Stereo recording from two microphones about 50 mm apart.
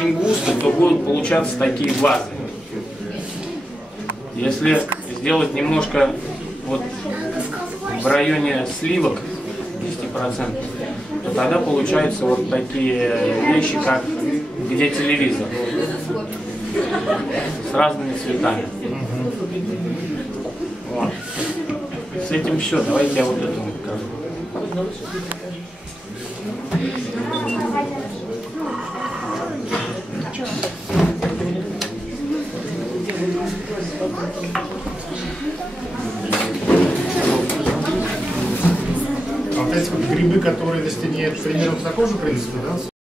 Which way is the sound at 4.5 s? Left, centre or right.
Centre.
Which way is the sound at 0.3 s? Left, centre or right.
Centre.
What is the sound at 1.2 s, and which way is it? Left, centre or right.
Speech, left.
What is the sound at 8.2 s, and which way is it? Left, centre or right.
Speech, centre.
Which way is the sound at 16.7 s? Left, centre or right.
Centre.